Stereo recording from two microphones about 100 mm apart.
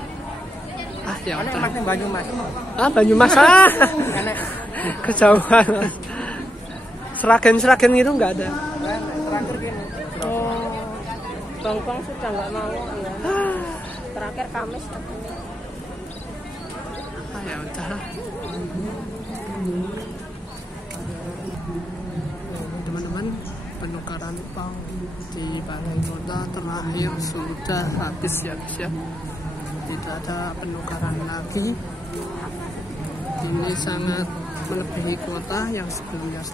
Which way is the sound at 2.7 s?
10° left (ahead or behind).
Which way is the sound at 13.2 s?
15° left (ahead or behind).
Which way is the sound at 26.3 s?
40° left (ahead or behind).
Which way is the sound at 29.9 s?
35° left (ahead or behind).